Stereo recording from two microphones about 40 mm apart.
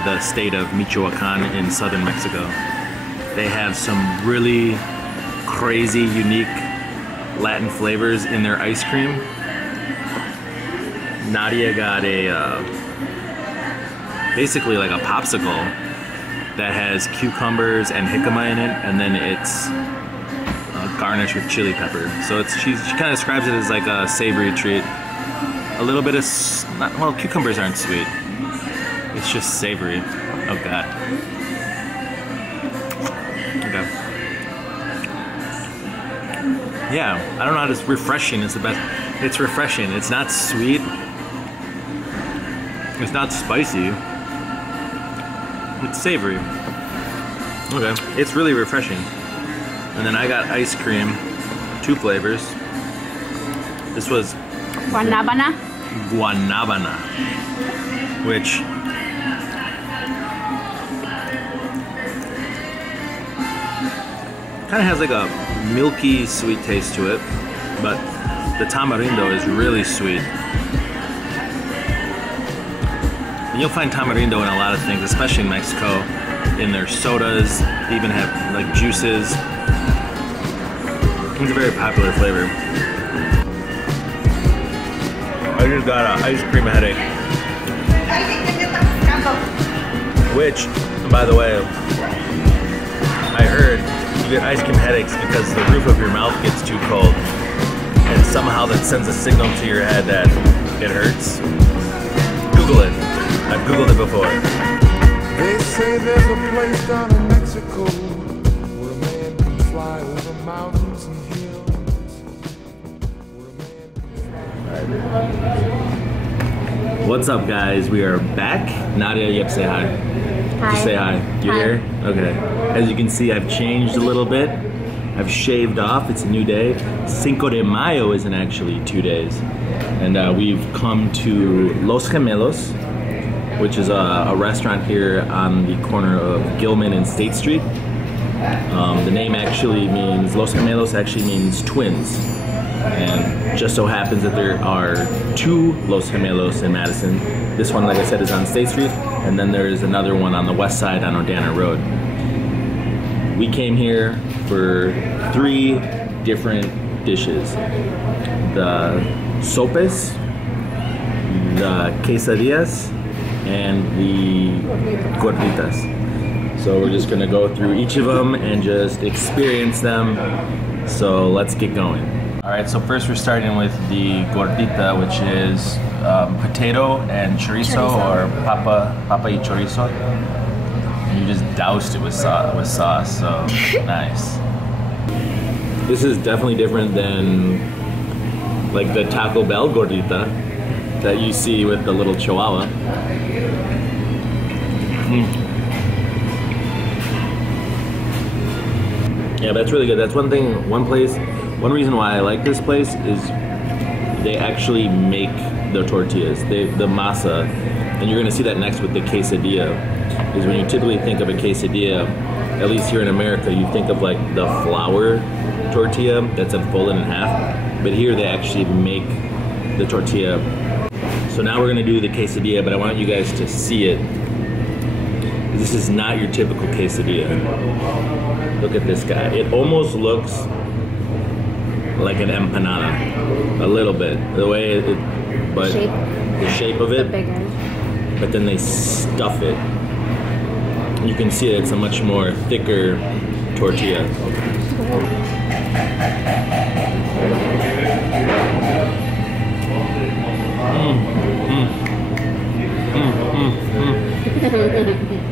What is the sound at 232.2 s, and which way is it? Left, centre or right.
A man's voice, centre.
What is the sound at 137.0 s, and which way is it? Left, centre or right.
Speech, centre.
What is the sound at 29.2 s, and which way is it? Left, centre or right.
Speech, centre.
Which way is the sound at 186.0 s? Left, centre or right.
Left.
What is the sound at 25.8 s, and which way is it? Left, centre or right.
Speech, centre.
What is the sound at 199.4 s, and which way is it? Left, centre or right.
A man's voice, centre.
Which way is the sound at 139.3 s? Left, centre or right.
Centre.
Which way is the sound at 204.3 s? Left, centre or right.
Centre.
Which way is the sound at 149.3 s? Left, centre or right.
Centre.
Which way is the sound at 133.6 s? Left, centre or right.
Centre.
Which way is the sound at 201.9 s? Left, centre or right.
Centre.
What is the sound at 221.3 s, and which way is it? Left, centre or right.
Speech, left.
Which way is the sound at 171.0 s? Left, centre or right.
Centre.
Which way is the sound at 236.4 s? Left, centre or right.
Left.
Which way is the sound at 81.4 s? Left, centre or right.
Centre.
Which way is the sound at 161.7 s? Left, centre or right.
Centre.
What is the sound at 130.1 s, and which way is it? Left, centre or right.
Speech, centre.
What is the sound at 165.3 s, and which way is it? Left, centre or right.
Speech, centre.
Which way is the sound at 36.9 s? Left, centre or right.
Centre.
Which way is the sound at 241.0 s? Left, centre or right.
Centre.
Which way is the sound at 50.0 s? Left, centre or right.
Centre.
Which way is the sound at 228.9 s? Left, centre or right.
Centre.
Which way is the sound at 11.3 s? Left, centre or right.
Centre.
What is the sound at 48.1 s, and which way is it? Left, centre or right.
Speech, centre.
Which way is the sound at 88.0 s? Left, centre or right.
Centre.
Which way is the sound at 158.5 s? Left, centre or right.
Centre.